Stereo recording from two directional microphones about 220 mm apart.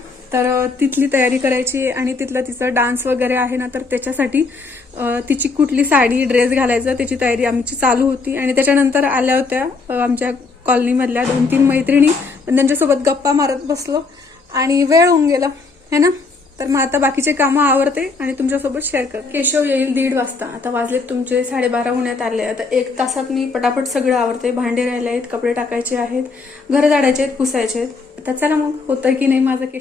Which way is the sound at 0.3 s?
10° right (ahead or behind).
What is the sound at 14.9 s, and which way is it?
A woman's voice, 15° right (ahead or behind).